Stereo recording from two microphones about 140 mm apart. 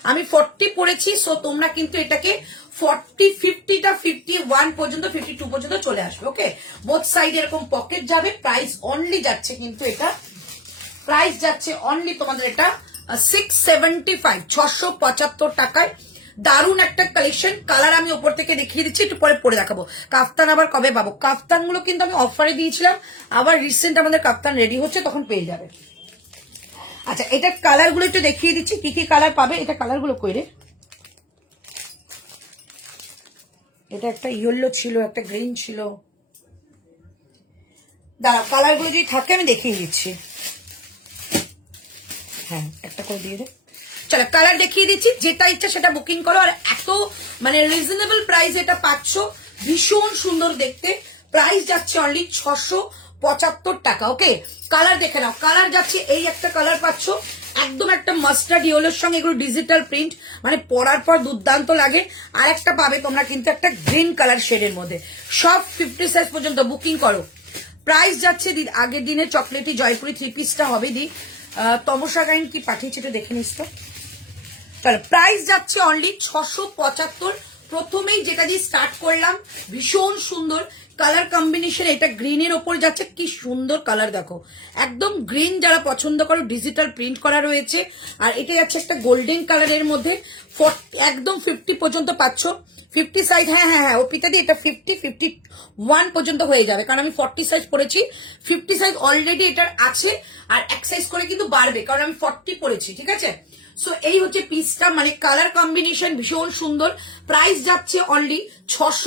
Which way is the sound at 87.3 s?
30° left (ahead or behind).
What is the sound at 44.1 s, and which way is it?
A woman's voice, 35° left (ahead or behind).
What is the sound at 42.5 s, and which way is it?
A woman's voice, 15° left (ahead or behind).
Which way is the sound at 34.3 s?
20° left (ahead or behind).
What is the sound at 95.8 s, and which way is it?
A woman's voice, 35° left (ahead or behind).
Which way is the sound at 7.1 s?
25° left (ahead or behind).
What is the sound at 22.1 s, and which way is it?
A woman's voice, 35° left (ahead or behind).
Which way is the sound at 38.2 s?
25° left (ahead or behind).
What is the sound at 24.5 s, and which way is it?
Speech, 20° left (ahead or behind).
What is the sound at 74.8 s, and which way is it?
A woman's voice, 20° left (ahead or behind).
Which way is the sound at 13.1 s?
30° left (ahead or behind).